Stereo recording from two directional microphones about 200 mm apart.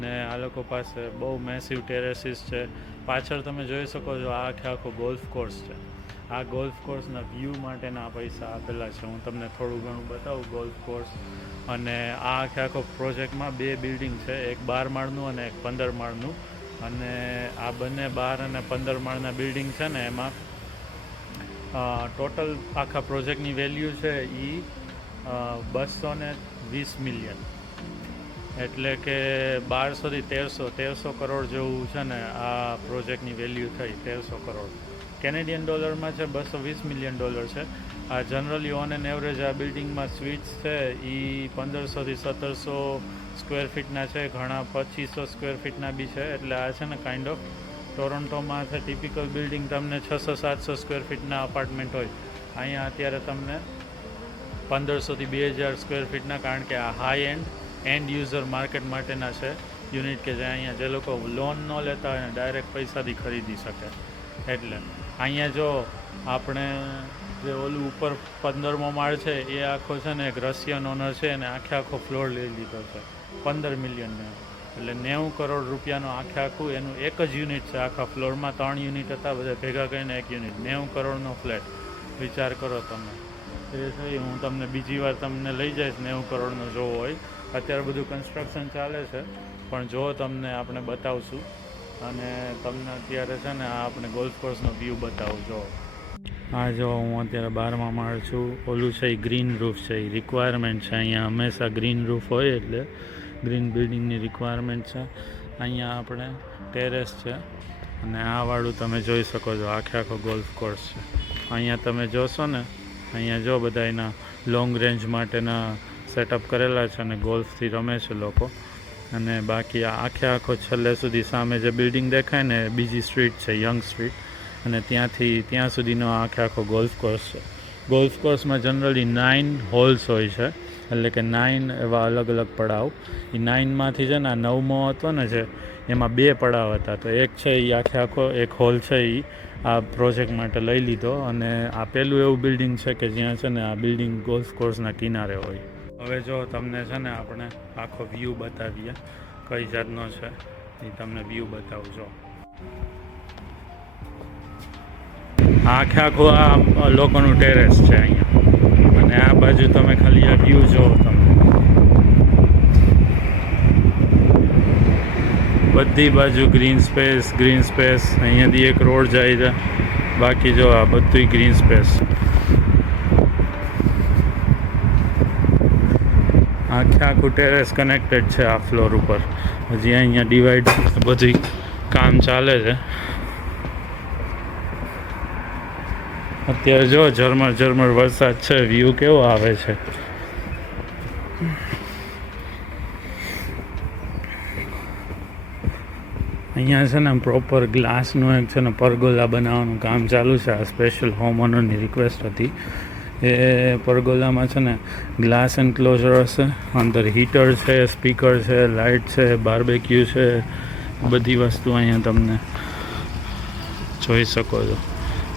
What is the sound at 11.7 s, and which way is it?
Speech, 5° right (ahead or behind).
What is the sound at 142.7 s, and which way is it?
Speech, 25° right (ahead or behind).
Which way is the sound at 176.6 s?
15° right (ahead or behind).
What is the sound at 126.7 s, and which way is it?
A man's voice, 30° right (ahead or behind).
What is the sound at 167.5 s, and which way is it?
Speech, 10° right (ahead or behind).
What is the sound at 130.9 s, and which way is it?
Speech, 25° right (ahead or behind).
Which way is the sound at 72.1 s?
10° right (ahead or behind).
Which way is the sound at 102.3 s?
5° left (ahead or behind).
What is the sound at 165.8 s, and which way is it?
Speech, 10° right (ahead or behind).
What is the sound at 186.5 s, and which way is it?
Speech, 25° right (ahead or behind).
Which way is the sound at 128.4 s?
15° right (ahead or behind).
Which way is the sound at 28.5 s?
5° right (ahead or behind).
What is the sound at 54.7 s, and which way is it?
Speech, 5° right (ahead or behind).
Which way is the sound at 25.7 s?
10° right (ahead or behind).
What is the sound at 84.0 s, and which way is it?
Speech, 5° right (ahead or behind).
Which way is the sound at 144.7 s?
10° right (ahead or behind).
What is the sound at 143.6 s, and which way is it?
Speech, 25° right (ahead or behind).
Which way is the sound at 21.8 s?
10° right (ahead or behind).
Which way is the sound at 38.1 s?
Centre (ahead or behind).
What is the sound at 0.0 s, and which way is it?
Speech, centre (ahead or behind).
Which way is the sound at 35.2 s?
5° right (ahead or behind).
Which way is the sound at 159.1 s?
10° right (ahead or behind).